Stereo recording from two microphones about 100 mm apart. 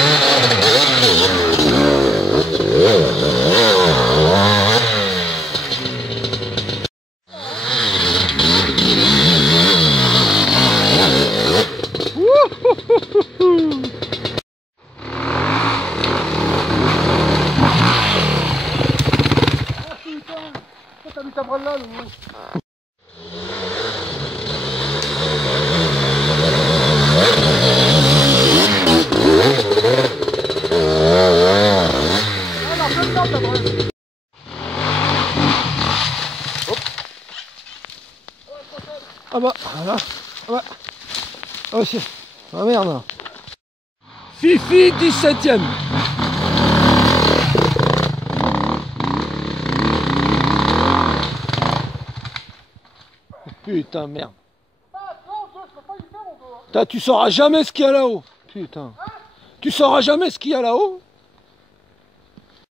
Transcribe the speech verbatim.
T'as mis ta balle là, ou... Ah, la pleine tente, la balle. Ah bah, voilà. Ah bah. Oh, c'est... Ah merde. Fifi dix-septième. Putain, merde. Putain, tu sauras jamais ce qu'il y a là-haut. Putain. Tu sauras jamais ce qu'il y a là-haut.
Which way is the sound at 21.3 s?
5° left (ahead or behind).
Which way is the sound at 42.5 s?
35° right (ahead or behind).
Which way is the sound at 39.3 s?
40° right (ahead or behind).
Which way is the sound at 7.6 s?
5° left (ahead or behind).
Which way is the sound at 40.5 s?
15° right (ahead or behind).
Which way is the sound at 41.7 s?
15° right (ahead or behind).